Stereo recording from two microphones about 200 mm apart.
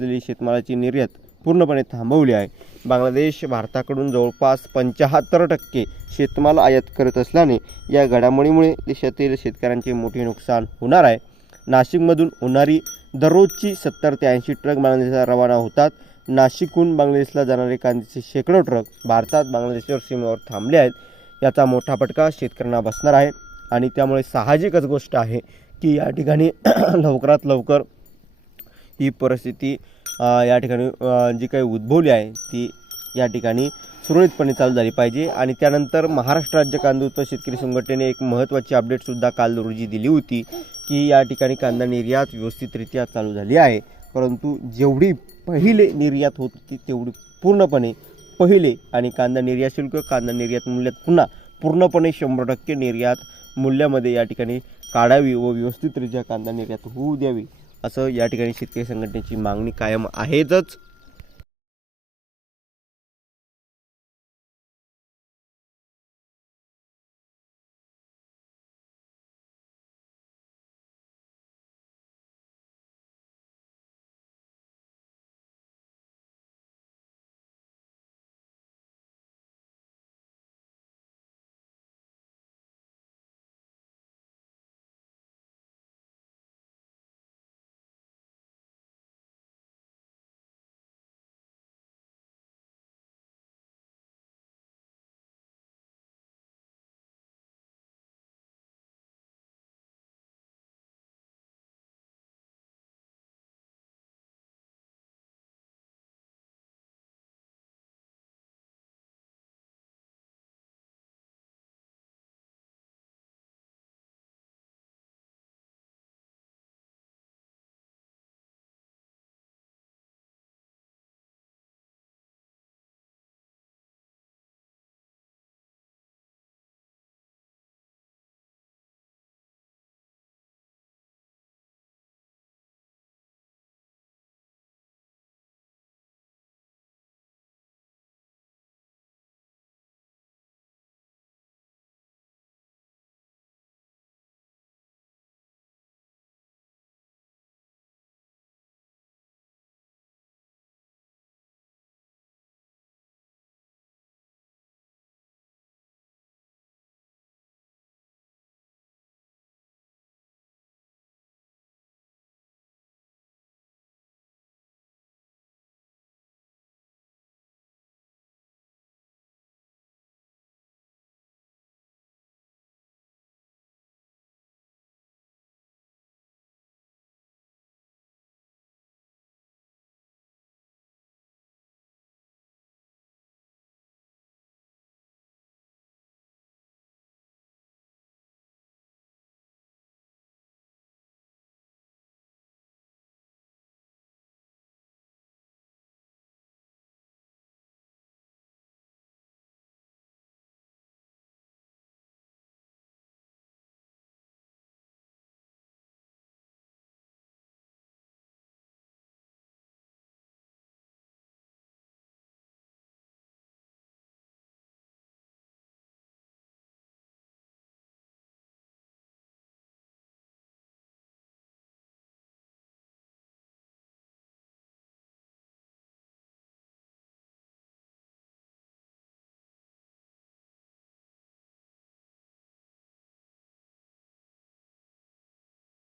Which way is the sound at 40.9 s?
5° right (ahead or behind).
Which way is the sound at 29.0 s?
Centre (ahead or behind).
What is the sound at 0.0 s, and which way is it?
Speech, 5° right (ahead or behind).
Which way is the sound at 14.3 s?
Centre (ahead or behind).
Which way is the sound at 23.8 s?
5° right (ahead or behind).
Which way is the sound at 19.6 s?
5° right (ahead or behind).